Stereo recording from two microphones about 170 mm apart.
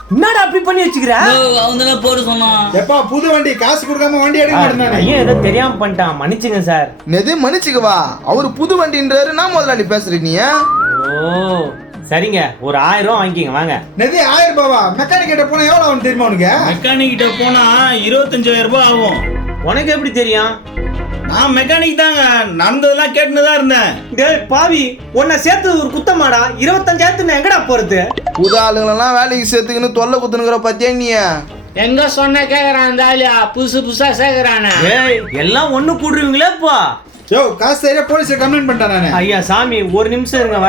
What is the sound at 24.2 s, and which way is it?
Speech, 20° left (ahead or behind).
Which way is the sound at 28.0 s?
Centre (ahead or behind).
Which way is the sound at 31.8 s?
65° left (ahead or behind).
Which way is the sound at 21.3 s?
70° left (ahead or behind).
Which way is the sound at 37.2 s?
55° left (ahead or behind).